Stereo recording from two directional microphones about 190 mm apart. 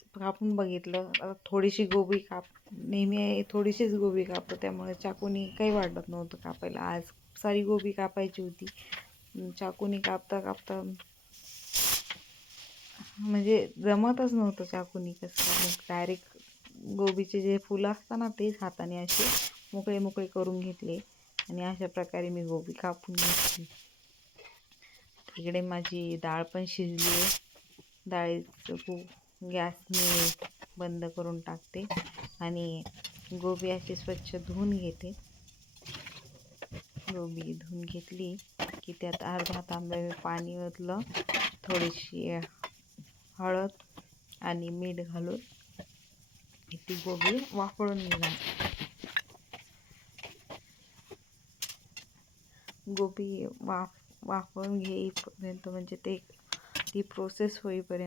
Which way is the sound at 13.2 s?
5° left (ahead or behind).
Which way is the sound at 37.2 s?
5° left (ahead or behind).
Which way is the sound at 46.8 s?
15° left (ahead or behind).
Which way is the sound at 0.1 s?
5° left (ahead or behind).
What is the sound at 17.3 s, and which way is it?
Speech, 5° left (ahead or behind).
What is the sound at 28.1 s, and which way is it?
Speech, 5° left (ahead or behind).